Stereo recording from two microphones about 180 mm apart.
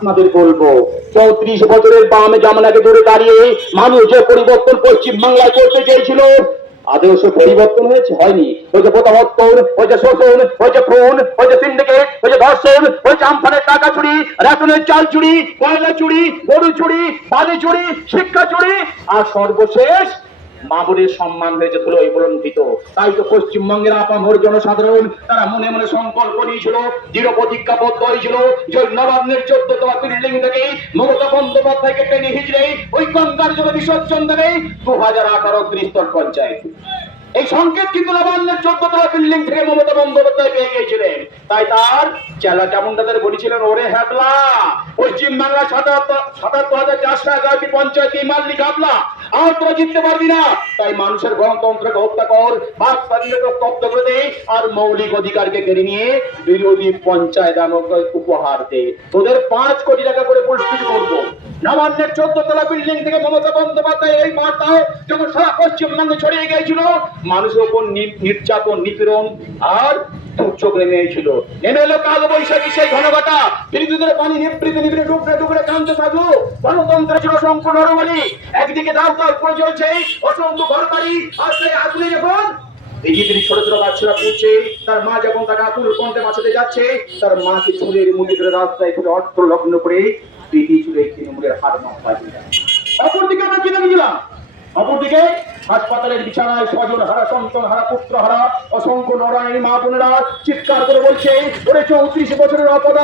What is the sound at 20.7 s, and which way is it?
A man's voice, 35° left (ahead or behind).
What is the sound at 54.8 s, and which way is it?
A man's voice, 55° left (ahead or behind).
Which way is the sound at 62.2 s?
35° left (ahead or behind).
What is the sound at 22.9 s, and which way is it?
Speech, 80° left.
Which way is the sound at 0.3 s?
35° right (ahead or behind).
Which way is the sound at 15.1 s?
45° left (ahead or behind).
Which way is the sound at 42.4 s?
50° left (ahead or behind).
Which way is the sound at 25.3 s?
90° left.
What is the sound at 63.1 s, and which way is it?
A man's voice, 55° left (ahead or behind).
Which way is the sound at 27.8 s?
55° left (ahead or behind).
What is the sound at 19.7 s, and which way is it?
Speech, 35° left (ahead or behind).